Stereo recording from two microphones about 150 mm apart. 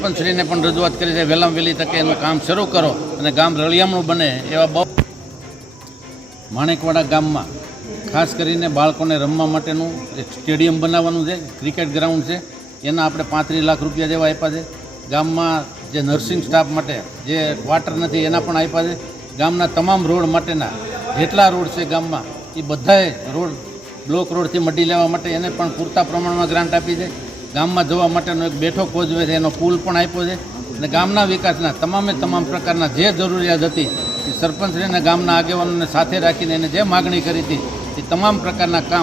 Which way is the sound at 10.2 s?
35° right (ahead or behind).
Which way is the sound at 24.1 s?
Centre (ahead or behind).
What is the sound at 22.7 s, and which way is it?
Speech, centre (ahead or behind).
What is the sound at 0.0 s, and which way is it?
Speech, 10° right (ahead or behind).